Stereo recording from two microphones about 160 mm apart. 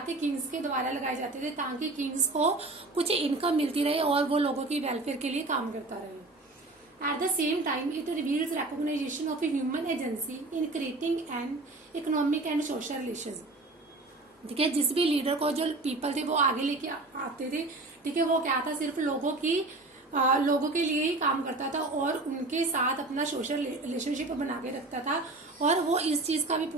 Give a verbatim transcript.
Kings के द्वारा लगाए जाते थे ताकि किंग्स को कुछ इनकम मिलती रहे और वो लोगों की वेलफेयर के लिए काम करता रहे। At the same time it reveals recognition of a human agency in creating an economic and social relations. ठीक है, जिस भी लीडर को जो पीपल थे वो आगे लेके आते थे, ठीक है, वो क्या था, सिर्फ लोगों की आ, लोगों के लिए ही काम करता था और उनके साथ अपना सोशल रिलेशनशिप बना के रखता था। और वो इस चीज का भी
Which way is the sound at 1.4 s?
50° right (ahead or behind).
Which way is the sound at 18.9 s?
55° right (ahead or behind).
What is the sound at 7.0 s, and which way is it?
A woman's voice, 55° right (ahead or behind).